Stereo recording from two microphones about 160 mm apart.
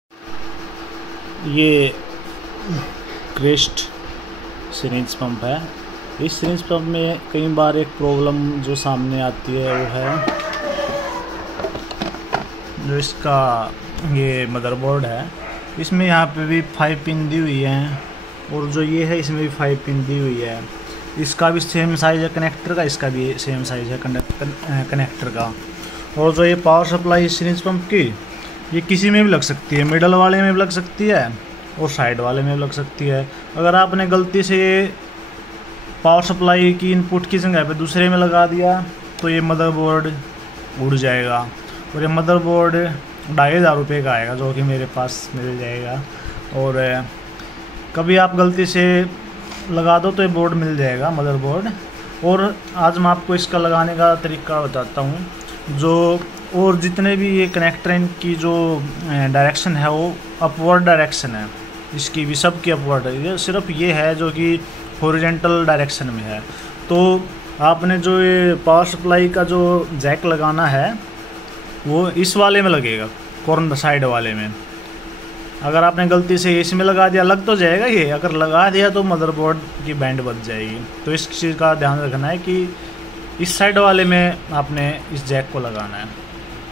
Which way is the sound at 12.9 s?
15° right (ahead or behind).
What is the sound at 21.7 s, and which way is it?
A man's voice, 5° right (ahead or behind).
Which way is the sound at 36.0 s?
5° left (ahead or behind).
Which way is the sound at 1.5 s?
35° right (ahead or behind).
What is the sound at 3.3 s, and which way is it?
Speech, 40° right (ahead or behind).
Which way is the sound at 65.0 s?
5° left (ahead or behind).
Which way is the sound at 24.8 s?
10° right (ahead or behind).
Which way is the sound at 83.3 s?
5° left (ahead or behind).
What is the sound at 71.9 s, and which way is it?
A man's voice, 5° left (ahead or behind).